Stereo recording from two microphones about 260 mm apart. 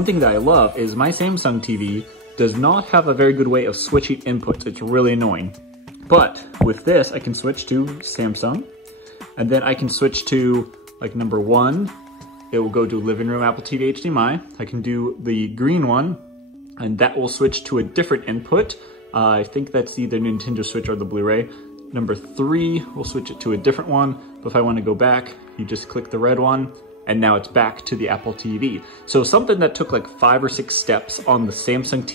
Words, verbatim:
One thing that I love is my Samsung T V does not have a very good way of switching inputs. It's really annoying. But with this, I can switch to Samsung, and then I can switch to like number one. It will go to living room Apple T V H D M I. I can do the green one, and that will switch to a different input. Uh, I think that's either Nintendo Switch or the Blu-ray. Number three, we'll switch it to a different one. But if I want to go back, you just click the red one, and now it's back to the Apple T V. So something that took like five or six steps on the Samsung T V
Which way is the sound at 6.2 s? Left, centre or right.
Centre.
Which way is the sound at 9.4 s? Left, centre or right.
Centre.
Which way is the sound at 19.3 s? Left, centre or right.
Centre.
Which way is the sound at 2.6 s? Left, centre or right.
Right.